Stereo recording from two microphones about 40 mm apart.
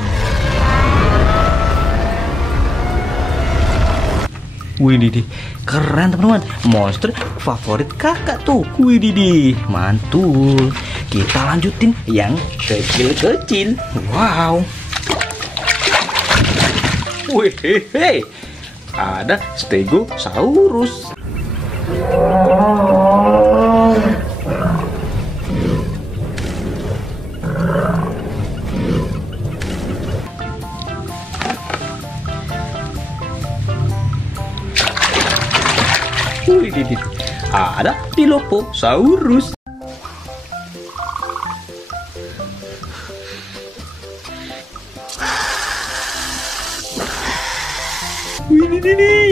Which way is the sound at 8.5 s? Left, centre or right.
Centre.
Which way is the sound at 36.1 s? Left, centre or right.
Centre.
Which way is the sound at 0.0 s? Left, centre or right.
Centre.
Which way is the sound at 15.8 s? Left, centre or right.
Centre.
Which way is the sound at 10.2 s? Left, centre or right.
Right.